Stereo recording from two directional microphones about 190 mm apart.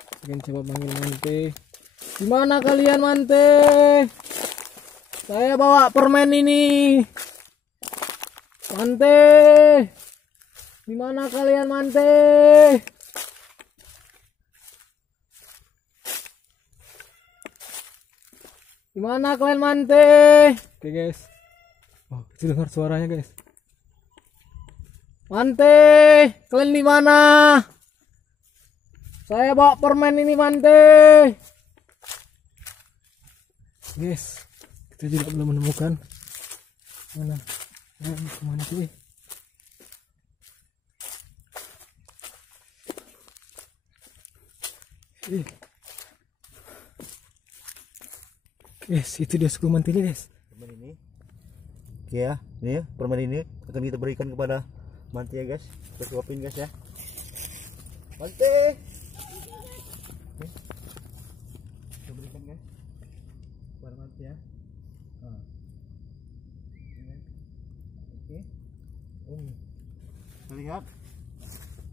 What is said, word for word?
Akan coba panggil Mante. Gimana kalian Mante? Saya bawa permen ini. Mante. Gimana kalian Mante? Gimana kalian Mante? Oke guys. Oh, dengar suaranya guys. Mante, kalian di mana? Saya bawa permen ini Mante. Guys, kita juga belum menemukan mana mana sih? Eh. Guys, itu dia suku mantenya guys. Permen ini, ya, nih permen ini akan kita berikan kepada Mante ya guys. Kita suapin guys ya. Mante, kita berikan guys kepada Mante ya. Nah. Oke, okay. Oh, lihat.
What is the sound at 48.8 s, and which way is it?
Speech, centre (ahead or behind).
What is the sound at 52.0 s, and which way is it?
Speech, 20° right (ahead or behind).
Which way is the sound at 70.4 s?
5° right (ahead or behind).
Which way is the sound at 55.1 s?
20° right (ahead or behind).